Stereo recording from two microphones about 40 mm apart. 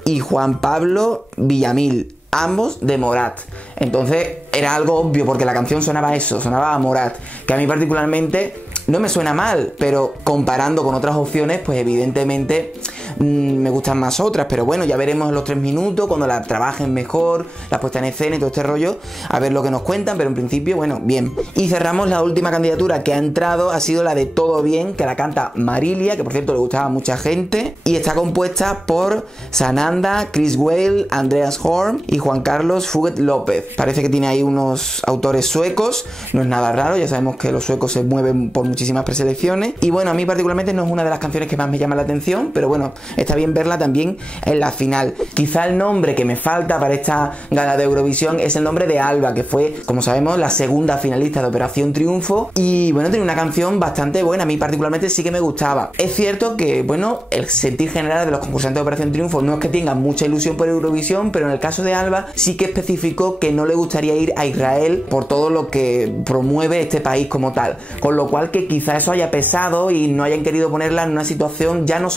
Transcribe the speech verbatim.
y Juan Pablo Villamil, ambos de Morat. Entonces era algo obvio porque la canción sonaba eso, sonaba a Morat, que a mí particularmente no me suena mal, pero comparando con otras opciones, pues evidentemente mmm, me gustan más otras. Pero bueno, ya veremos en los tres minutos, cuando la trabajen mejor, la puesta en escena y todo este rollo, a ver lo que nos cuentan, pero en principio, bueno, bien. Y cerramos la última candidatura que ha entrado, ha sido la de Todo Bien, que la canta Marilia, que por cierto le gustaba a mucha gente, y está compuesta por Sananda, Chris Whale, Andreas Horn y Juan Carlos Fuget López. Parece que tiene ahí unos autores suecos, no es nada raro, ya sabemos que los suecos se mueven por muchísimas preselecciones. Y bueno, a mí particularmente no es una de las canciones que más me llama la atención, pero bueno, está bien verla también en la final. Quizá el nombre que me falta para esta gala de Eurovisión es el nombre de Alba, que fue, como sabemos, la segunda finalista de Operación Triunfo, y bueno, tiene una canción bastante buena, a mí particularmente sí que me gustaba. Es cierto que, bueno, el sentir general de los concursantes de Operación Triunfo no es que tengan mucha ilusión por Eurovisión, pero en el caso de Alba sí que especificó que no le gustaría ir a Israel por todo lo que promueve este país como tal, con lo cual que quizá eso haya pesado y no hayan querido ponerla en una situación ya no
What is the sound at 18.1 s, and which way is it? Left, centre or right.
Speech, centre.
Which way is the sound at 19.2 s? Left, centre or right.
Centre.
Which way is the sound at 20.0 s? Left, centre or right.
Centre.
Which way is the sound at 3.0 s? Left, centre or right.
Left.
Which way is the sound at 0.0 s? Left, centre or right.
Centre.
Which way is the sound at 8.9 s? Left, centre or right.
Centre.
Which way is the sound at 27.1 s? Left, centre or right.
Centre.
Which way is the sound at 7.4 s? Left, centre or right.
Left.